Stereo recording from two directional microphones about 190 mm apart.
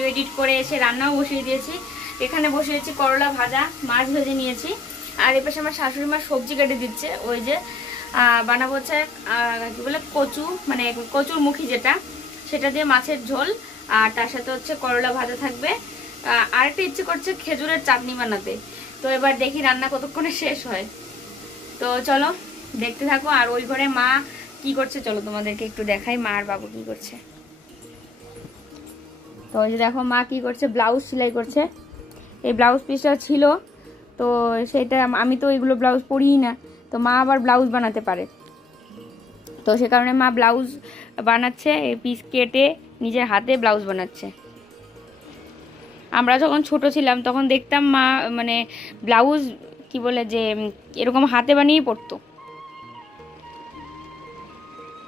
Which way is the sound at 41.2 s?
Centre (ahead or behind).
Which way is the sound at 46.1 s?
Centre (ahead or behind).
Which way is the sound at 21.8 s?
5° right (ahead or behind).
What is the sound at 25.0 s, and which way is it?
Speech, 20° right (ahead or behind).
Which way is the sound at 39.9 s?
15° left (ahead or behind).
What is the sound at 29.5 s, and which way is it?
Speech, 15° left (ahead or behind).